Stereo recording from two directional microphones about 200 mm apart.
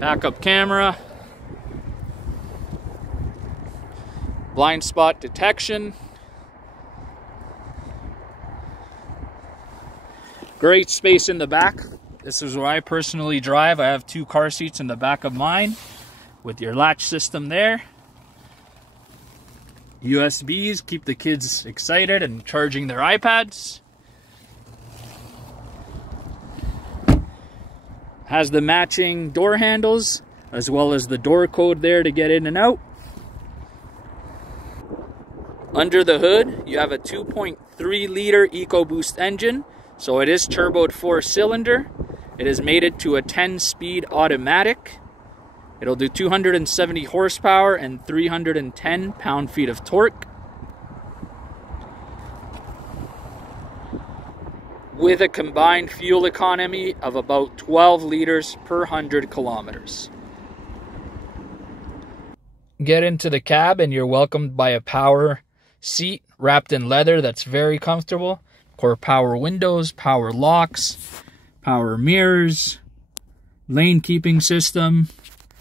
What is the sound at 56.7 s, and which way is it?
Speech, 5° left (ahead or behind).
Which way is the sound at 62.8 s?
5° left (ahead or behind).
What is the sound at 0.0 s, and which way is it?
Speech, centre (ahead or behind).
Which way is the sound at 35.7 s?
Centre (ahead or behind).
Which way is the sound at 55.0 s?
Centre (ahead or behind).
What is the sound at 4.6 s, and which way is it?
Speech, centre (ahead or behind).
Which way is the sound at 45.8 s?
5° right (ahead or behind).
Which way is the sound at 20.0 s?
15° left (ahead or behind).